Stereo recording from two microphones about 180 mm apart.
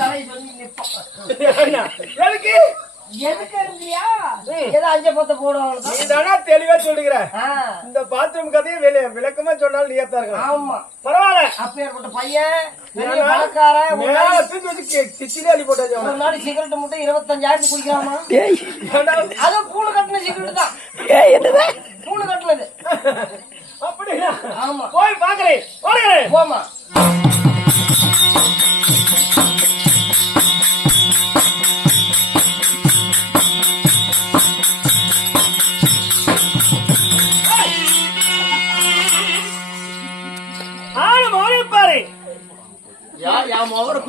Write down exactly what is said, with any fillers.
தலை சொல்லி எதுக்கு எதுக்கு இருந்தியா ஏதோ அஞ்ச பத்த போடுவாங்க நீ தானா தெளிவா சொல்லுகிற இந்த பாத்ரூம் கதையை விளக்கமா சொன்னாலும் நீயா தான் இருக்க ஆமா பரவாயில்ல அப்பேற்பட்ட பையன் பெரிய பணக்காரன் மேல தூக்கி வச்சு கிச்சிலே அடி போட்டாச்சு ஒரு நாள் சிகரெட் மட்டும் இருபத்தஞ்சாயிரம் குடிக்கலாமா அது பூணு கட்டின சிகரெட் தான் ஏய் என்னது பூணு கட்டினது அப்படினா ஆமா போய் பாக்குறேன் போறேன் போமா யார் யா மோகர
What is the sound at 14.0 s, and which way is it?
Speech, 15° left (ahead or behind).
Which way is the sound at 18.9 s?
15° left (ahead or behind).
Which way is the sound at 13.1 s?
15° left (ahead or behind).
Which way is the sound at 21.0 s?
5° left (ahead or behind).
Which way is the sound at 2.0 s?
Centre (ahead or behind).